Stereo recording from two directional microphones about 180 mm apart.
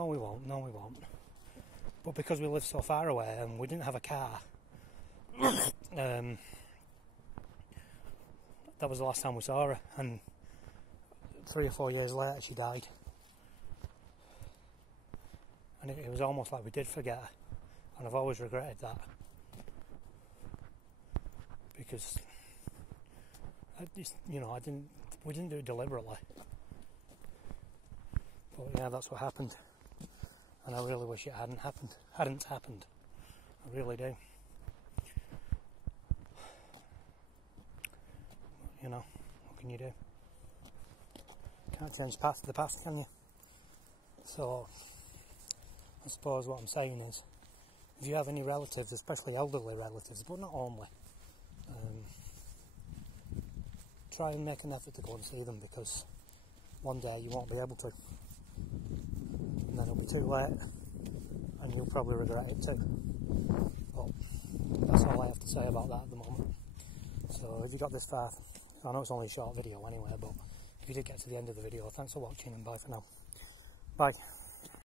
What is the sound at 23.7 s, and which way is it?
Speech, 40° left (ahead or behind).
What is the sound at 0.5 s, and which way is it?
Speech, 35° left (ahead or behind).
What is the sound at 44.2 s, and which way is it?
Speech, 20° left (ahead or behind).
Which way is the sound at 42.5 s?
10° left (ahead or behind).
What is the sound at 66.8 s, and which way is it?
A man's voice, 30° left (ahead or behind).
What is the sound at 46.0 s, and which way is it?
Speech, 25° left (ahead or behind).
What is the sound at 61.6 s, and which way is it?
Speech, 25° left (ahead or behind).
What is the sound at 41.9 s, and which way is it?
Speech, 20° left (ahead or behind).